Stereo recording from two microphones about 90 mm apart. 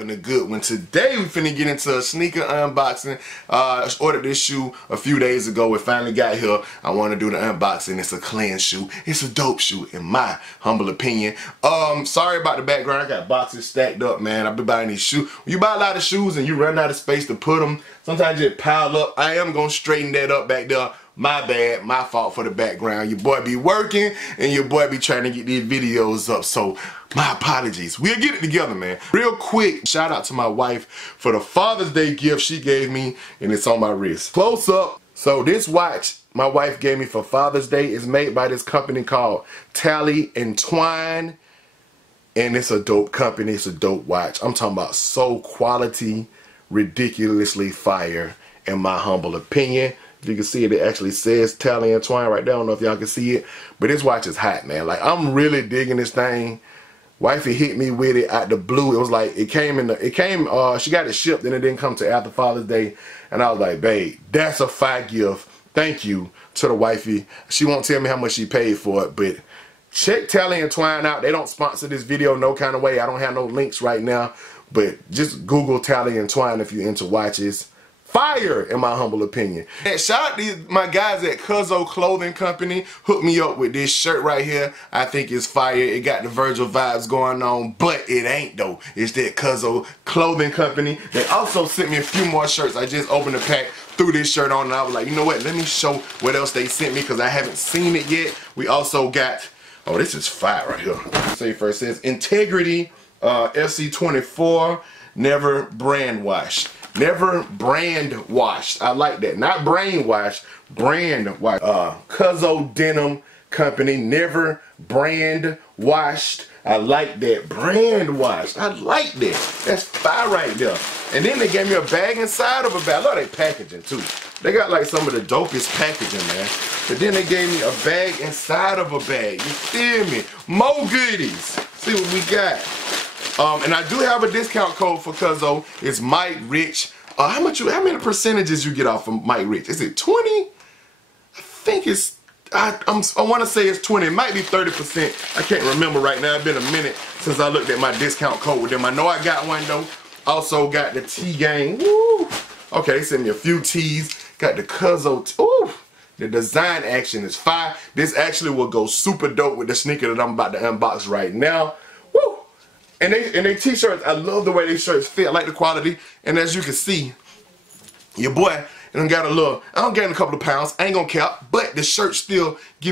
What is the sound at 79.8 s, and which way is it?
A man's voice, centre (ahead or behind).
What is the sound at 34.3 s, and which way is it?
Speech, 15° right (ahead or behind).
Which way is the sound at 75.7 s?
25° right (ahead or behind).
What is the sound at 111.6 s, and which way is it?
Speech, 20° right (ahead or behind).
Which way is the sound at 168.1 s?
Centre (ahead or behind).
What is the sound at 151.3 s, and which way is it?
Speech, 5° right (ahead or behind).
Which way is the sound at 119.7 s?
25° left (ahead or behind).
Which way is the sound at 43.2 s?
20° right (ahead or behind).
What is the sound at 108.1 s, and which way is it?
Speech, 5° right (ahead or behind).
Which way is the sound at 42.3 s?
10° right (ahead or behind).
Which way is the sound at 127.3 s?
Centre (ahead or behind).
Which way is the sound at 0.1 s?
5° left (ahead or behind).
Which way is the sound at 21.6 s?
Centre (ahead or behind).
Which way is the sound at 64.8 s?
5° right (ahead or behind).